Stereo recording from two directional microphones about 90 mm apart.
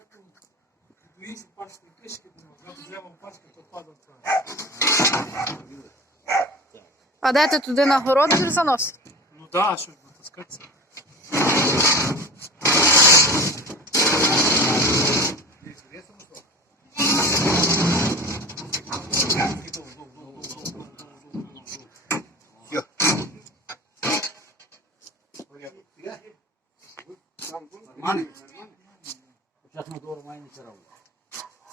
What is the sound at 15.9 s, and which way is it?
Vehicle, 30° left (ahead or behind).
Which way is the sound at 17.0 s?
30° left (ahead or behind).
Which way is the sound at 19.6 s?
35° left (ahead or behind).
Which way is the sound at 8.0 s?
30° left (ahead or behind).